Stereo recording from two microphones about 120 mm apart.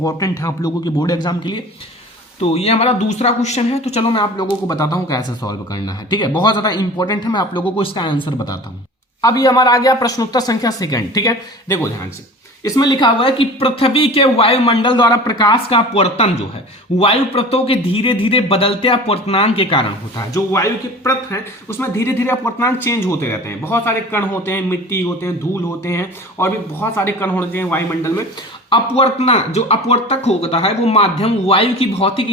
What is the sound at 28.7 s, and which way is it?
Speech, 55° left (ahead or behind).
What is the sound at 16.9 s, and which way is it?
Speech, 55° left (ahead or behind).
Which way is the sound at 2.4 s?
60° left (ahead or behind).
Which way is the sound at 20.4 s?
25° left (ahead or behind).